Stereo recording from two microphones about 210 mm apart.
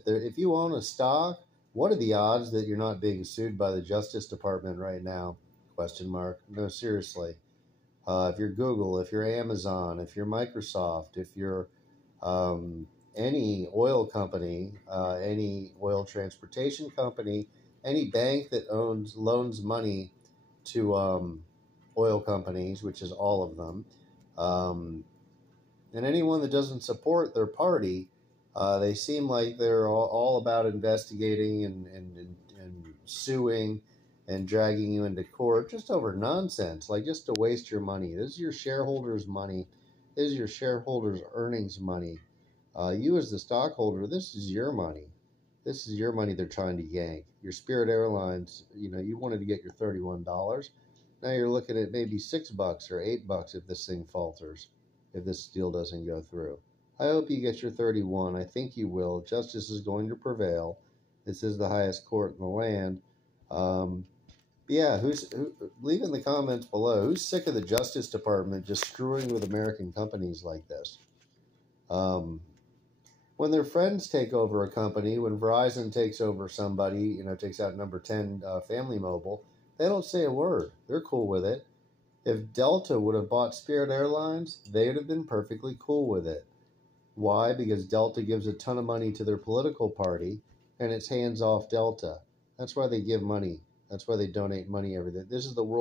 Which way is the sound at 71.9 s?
30° right (ahead or behind).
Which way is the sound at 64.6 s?
20° right (ahead or behind).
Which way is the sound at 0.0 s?
25° right (ahead or behind).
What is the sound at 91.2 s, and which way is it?
Speech, 40° right (ahead or behind).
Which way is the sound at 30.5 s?
20° right (ahead or behind).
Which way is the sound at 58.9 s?
30° right (ahead or behind).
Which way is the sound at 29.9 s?
35° right (ahead or behind).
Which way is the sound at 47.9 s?
30° right (ahead or behind).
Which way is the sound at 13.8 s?
40° right (ahead or behind).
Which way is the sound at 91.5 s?
30° right (ahead or behind).